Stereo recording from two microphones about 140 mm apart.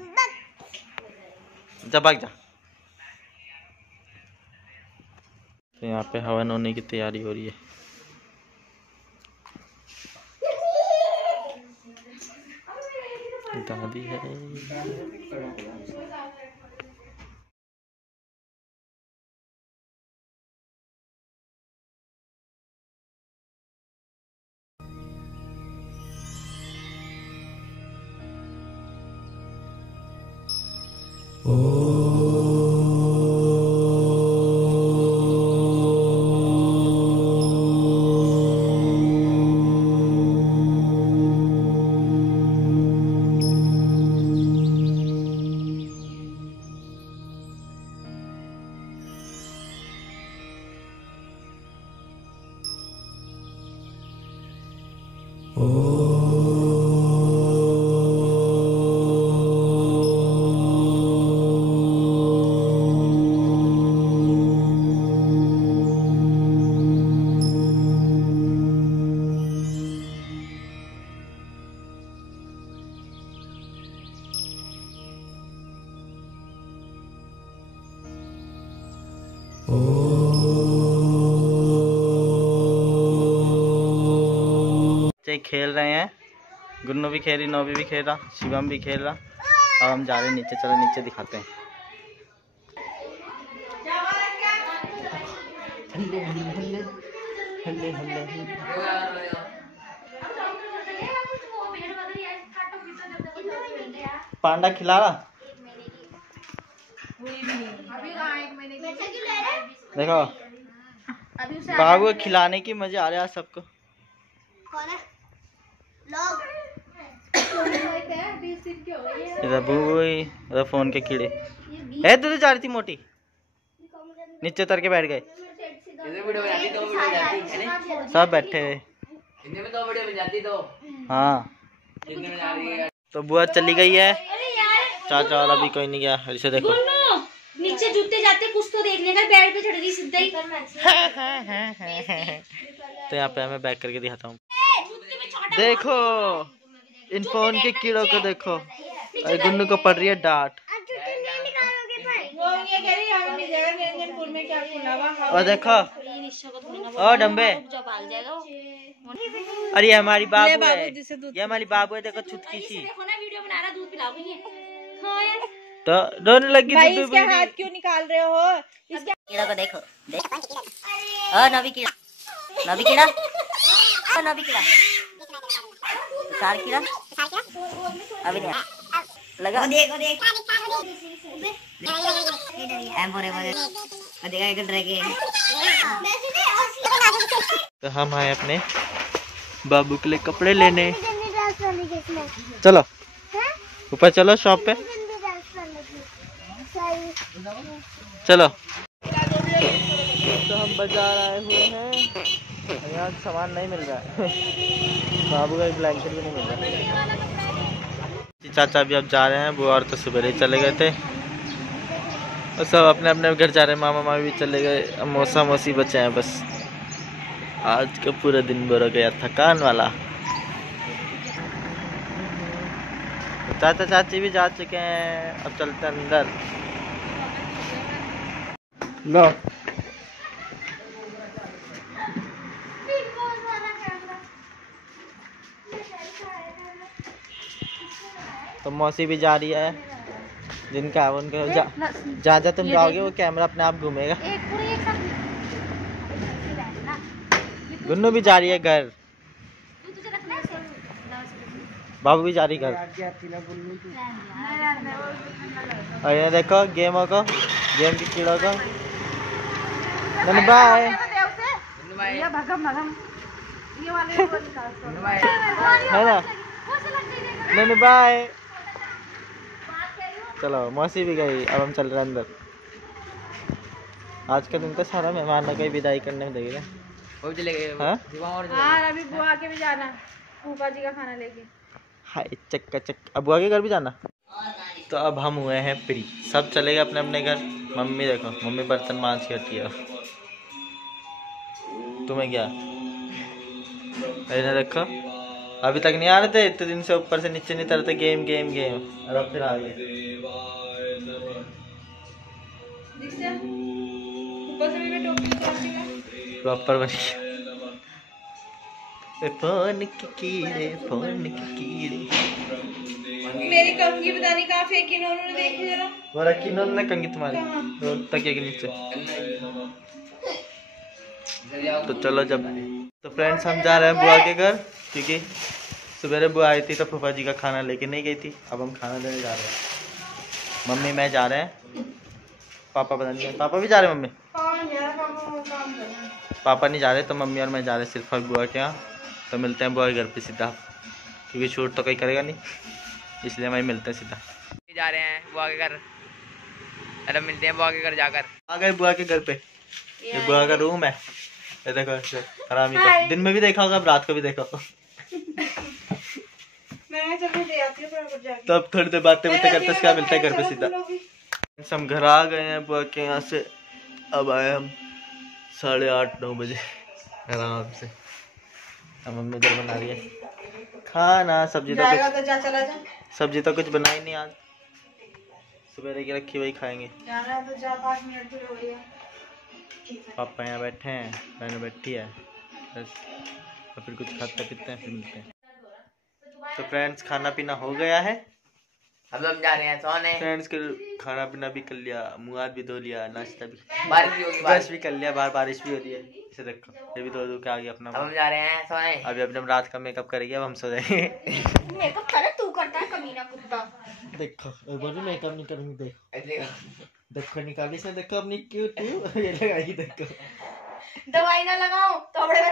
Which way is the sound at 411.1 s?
20° right (ahead or behind).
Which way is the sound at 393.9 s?
25° right (ahead or behind).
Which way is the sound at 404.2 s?
60° left (ahead or behind).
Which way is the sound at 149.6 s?
10° left (ahead or behind).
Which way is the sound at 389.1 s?
25° right (ahead or behind).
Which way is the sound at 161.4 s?
5° right (ahead or behind).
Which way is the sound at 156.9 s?
5° right (ahead or behind).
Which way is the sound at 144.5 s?
45° right (ahead or behind).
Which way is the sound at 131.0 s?
20° right (ahead or behind).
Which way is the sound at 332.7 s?
5° right (ahead or behind).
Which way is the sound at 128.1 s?
10° right (ahead or behind).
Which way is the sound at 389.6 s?
20° right (ahead or behind).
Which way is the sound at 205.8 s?
25° right (ahead or behind).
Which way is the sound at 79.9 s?
Centre (ahead or behind).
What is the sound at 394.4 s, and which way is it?
Speech, centre (ahead or behind).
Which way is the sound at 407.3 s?
90° left.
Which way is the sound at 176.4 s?
15° right (ahead or behind).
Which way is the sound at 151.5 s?
90° left.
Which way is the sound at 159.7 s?
5° right (ahead or behind).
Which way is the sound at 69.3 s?
Centre (ahead or behind).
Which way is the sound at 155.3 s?
Centre (ahead or behind).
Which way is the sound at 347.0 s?
15° right (ahead or behind).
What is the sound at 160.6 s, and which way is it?
A man's voice, 90° right.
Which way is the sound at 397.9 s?
15° right (ahead or behind).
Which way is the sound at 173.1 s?
40° right (ahead or behind).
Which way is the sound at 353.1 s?
10° left (ahead or behind).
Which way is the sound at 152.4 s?
65° right (ahead or behind).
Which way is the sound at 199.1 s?
20° left (ahead or behind).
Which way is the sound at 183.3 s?
5° right (ahead or behind).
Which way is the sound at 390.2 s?
Centre (ahead or behind).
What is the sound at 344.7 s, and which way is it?
Speech, 10° right (ahead or behind).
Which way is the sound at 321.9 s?
5° right (ahead or behind).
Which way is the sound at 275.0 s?
35° right (ahead or behind).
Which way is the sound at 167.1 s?
90° right.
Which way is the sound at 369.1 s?
Centre (ahead or behind).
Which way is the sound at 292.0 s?
5° left (ahead or behind).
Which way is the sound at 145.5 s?
Centre (ahead or behind).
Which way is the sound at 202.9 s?
20° right (ahead or behind).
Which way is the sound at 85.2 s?
10° right (ahead or behind).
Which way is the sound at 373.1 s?
Centre (ahead or behind).